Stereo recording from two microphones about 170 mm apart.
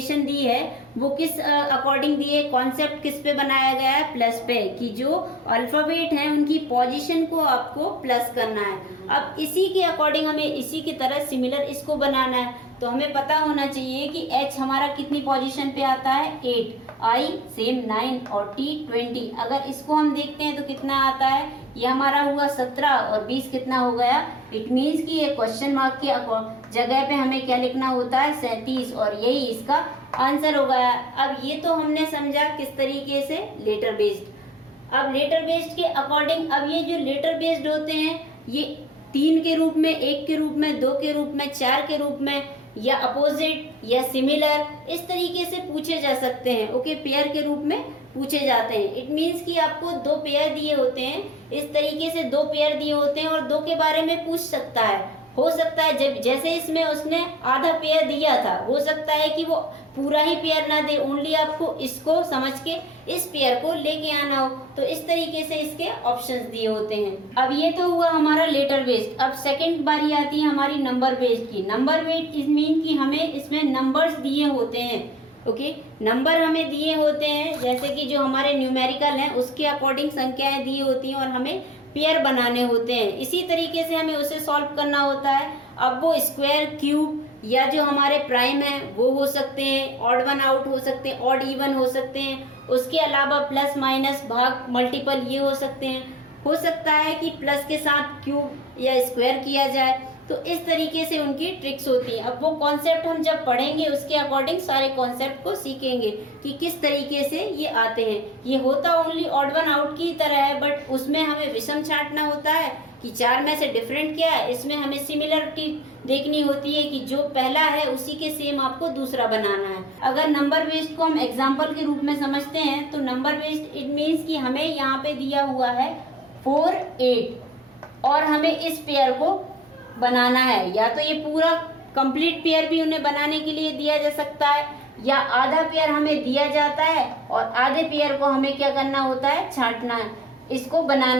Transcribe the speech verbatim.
दी है वो किस अकॉर्डिंग दी है, कॉन्सेप्ट किस पे बनाया गया है, प्लस पे, कि जो अल्फाबेट हैं उनकी पोजीशन को आपको प्लस करना है। अब इसी के अकॉर्डिंग हमें इसी की तरह सिमिलर इसको बनाना है, तो हमें पता होना चाहिए कि H हमारा कितनी पोजीशन पे आता है, एट, I सेम नाइन और T ट्वेंटी। अगर इसको हम देखते हैं तो कितना आता है, ये हमारा हुआ सत्रह और बीस कितना हो गया, इट मीन्स कि ये क्वेश्चन मार्क की जगह पे हमें क्या लिखना होता है, सैंतीस, और यही इसका आंसर हो गया। अब ये तो हमने समझा किस तरीके से, लेटर बेस्ड। अब लेटर बेस्ड के अकॉर्डिंग, अब ये जो लेटर बेस्ड होते हैं ये तीन के रूप में, एक के रूप में, दो के रूप में, चार के रूप में, या अपोजिट या सिमिलर, इस तरीके से पूछे जा सकते हैं। ओके, पेयर के रूप में पूछे जाते हैं। इट मीन्स कि आपको दो पेयर दिए होते हैं, इस तरीके से दो पेयर दिए होते हैं और दो के बारे में पूछ सकता है। हो सकता है जब जैसे इसमें उसने आधा पेयर दिया था, हो सकता है कि वो पूरा ही पेयर ना दे, ओनली आपको इसको समझ के इस पेयर को लेके आना हो, तो इस तरीके से इसके ऑप्शंस दिए होते हैं। अब ये तो हुआ हमारा लेटर बेस्ड। अब सेकंड बारी आती है हमारी नंबर बेस्ड की। नंबर बेस्ड इज मीन कि हमें इसमें नंबर्स दिए होते हैं। ओके, नंबर हमें दिए होते हैं, जैसे कि जो हमारे न्यूमेरिकल हैं उसके अकॉर्डिंग संख्याएं दी होती हैं और हमें पेयर बनाने होते हैं। इसी तरीके से हमें उसे सॉल्व करना होता है। अब वो स्क्वायर, क्यूब या जो हमारे प्राइम है वो हो सकते हैं, ऑड वन आउट हो सकते हैं, ऑड इवन हो सकते हैं, उसके अलावा प्लस माइनस, भाग, मल्टीपल ये हो सकते हैं। हो सकता है कि प्लस के साथ क्यूब या स्क्वायर किया जाए, तो इस तरीके से उनकी ट्रिक्स होती हैं। अब वो कॉन्सेप्ट हम जब पढ़ेंगे उसके अकॉर्डिंग सारे कॉन्सेप्ट को सीखेंगे कि किस तरीके से ये आते हैं। ये होता ओनली ऑड वन आउट की तरह है, बट उसमें हमें विषम छांटना होता है कि चार में से डिफरेंट क्या है। इसमें हमें सिमिलरिटी देखनी होती है कि जो पहला है उसी के सेम आपको दूसरा बनाना है। अगर नंबर बेस्ड को हम एग्जाम्पल के रूप में समझते हैं तो नंबर बेस्ड इट मीन्स कि हमें यहाँ पे दिया हुआ है फोर, एट और हमें इस पेयर को बनाना है। या तो ये पूरा कंप्लीट पेयर भी उन्हें बनाने के लिए दिया जा सकता है, या आधा पेयर हमें दिया जाता है और आधे पेयर को हमें क्या करना होता है, छांटना है, इसको बनाना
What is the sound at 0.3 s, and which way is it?
A woman's voice, 65° left (ahead or behind).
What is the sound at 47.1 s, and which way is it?
A woman's voice, 55° left (ahead or behind).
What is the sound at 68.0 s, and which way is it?
A woman's voice, 30° left (ahead or behind).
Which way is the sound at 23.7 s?
15° left (ahead or behind).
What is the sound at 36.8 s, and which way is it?
A woman's voice, 40° left (ahead or behind).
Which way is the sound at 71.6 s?
30° left (ahead or behind).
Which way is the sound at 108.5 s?
35° left (ahead or behind).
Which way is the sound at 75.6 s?
45° left (ahead or behind).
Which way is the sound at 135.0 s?
15° left (ahead or behind).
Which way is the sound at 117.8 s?
45° left (ahead or behind).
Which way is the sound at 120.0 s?
35° left (ahead or behind).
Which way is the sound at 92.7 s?
35° left (ahead or behind).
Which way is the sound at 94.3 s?
40° left (ahead or behind).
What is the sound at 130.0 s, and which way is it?
A woman's voice, 25° left (ahead or behind).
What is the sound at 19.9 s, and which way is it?
A woman's voice, 20° left (ahead or behind).